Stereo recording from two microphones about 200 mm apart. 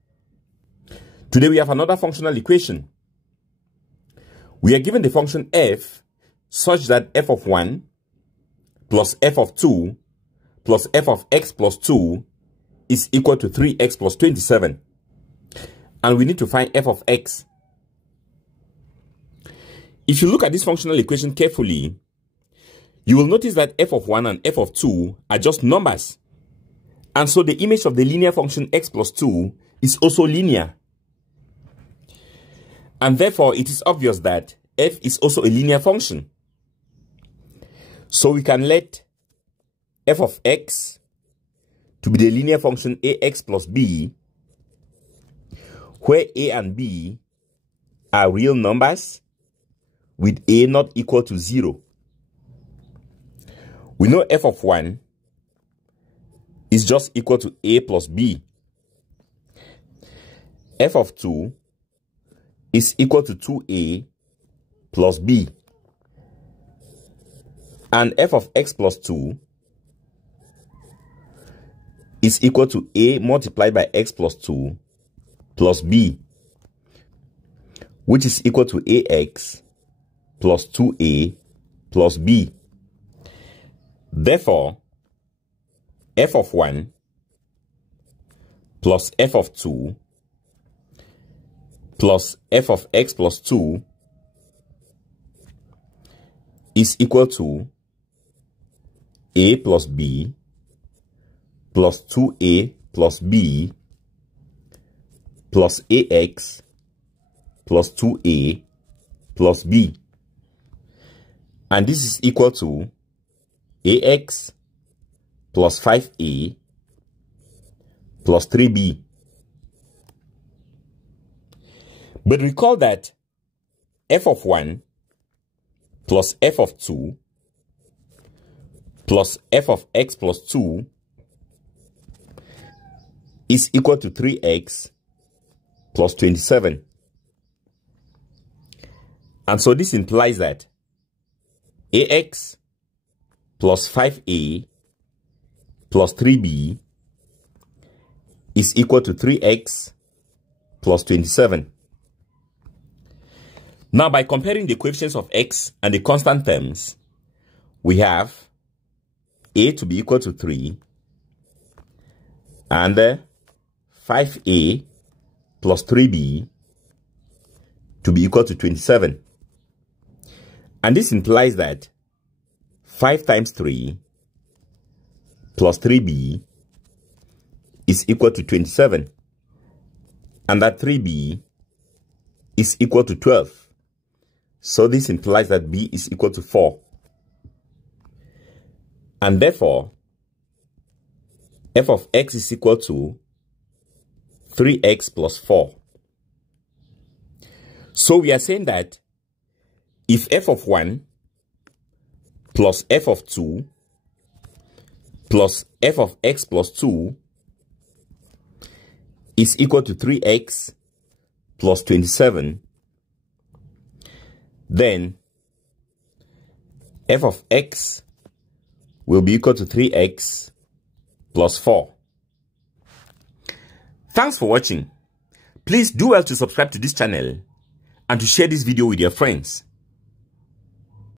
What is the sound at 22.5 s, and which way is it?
Gasp, 25° left (ahead or behind).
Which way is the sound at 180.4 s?
20° left (ahead or behind).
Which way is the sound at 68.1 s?
15° left (ahead or behind).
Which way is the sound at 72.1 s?
15° left (ahead or behind).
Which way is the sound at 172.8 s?
20° left (ahead or behind).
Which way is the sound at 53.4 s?
25° left (ahead or behind).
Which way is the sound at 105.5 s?
15° left (ahead or behind).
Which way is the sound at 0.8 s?
20° left (ahead or behind).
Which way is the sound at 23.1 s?
25° left (ahead or behind).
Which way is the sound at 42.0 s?
20° left (ahead or behind).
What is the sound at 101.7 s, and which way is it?
Speech, 20° left (ahead or behind).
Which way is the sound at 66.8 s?
45° left (ahead or behind).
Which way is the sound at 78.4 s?
10° left (ahead or behind).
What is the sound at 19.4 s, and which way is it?
Speech, 25° left (ahead or behind).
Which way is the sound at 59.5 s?
20° left (ahead or behind).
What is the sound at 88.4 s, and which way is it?
Speech, 30° left (ahead or behind).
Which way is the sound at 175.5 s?
15° left (ahead or behind).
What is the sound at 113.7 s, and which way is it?
Speech, 25° left (ahead or behind).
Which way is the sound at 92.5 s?
25° left (ahead or behind).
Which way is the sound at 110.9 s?
25° left (ahead or behind).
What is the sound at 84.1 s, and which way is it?
Speech, 30° left (ahead or behind).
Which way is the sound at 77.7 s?
10° left (ahead or behind).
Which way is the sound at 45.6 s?
15° left (ahead or behind).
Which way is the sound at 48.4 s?
15° left (ahead or behind).